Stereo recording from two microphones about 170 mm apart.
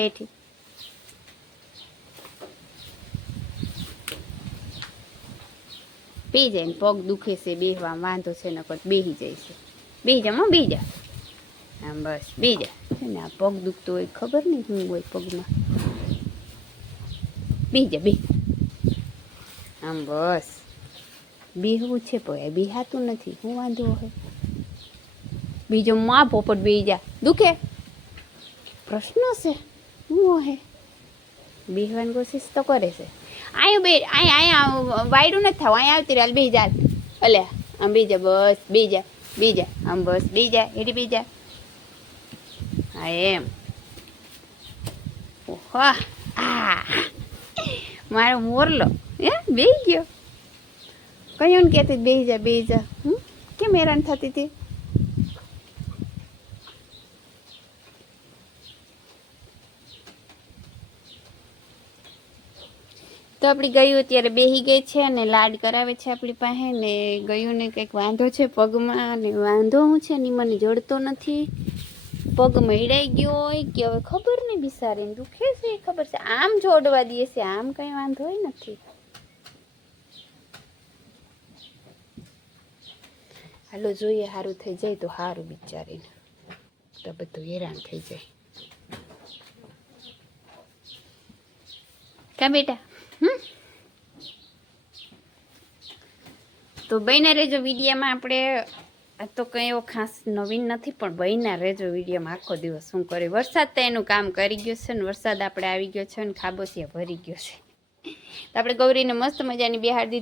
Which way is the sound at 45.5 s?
10° left (ahead or behind).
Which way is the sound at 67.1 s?
50° left (ahead or behind).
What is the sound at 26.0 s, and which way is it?
A woman's voice, 5° right (ahead or behind).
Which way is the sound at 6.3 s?
20° left (ahead or behind).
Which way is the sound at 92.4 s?
5° right (ahead or behind).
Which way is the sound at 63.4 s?
30° left (ahead or behind).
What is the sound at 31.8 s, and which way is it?
A woman's voice, 10° left (ahead or behind).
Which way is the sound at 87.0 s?
10° left (ahead or behind).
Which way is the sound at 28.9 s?
15° left (ahead or behind).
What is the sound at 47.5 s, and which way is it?
Speech, 5° left (ahead or behind).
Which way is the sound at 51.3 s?
15° left (ahead or behind).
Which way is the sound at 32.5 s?
20° left (ahead or behind).